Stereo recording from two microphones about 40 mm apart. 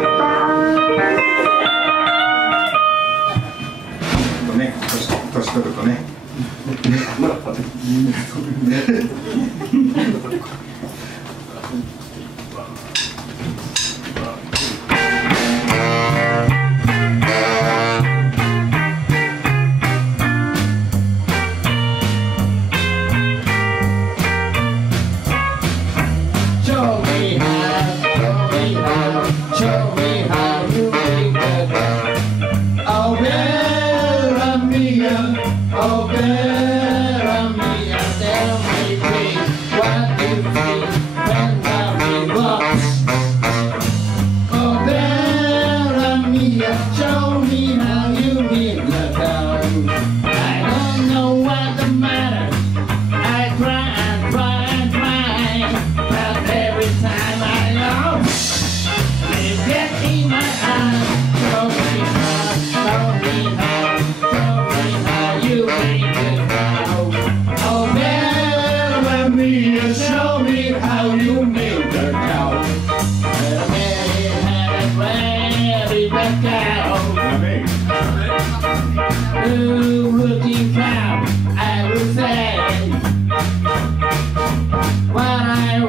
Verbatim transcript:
ね、年取るとね。Looking cow, I would say, what I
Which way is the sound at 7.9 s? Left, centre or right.
Centre.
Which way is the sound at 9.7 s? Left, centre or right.
Centre.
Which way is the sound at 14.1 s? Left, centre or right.
Centre.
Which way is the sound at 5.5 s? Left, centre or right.
Centre.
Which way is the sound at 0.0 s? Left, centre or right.
Centre.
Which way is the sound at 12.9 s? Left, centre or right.
Centre.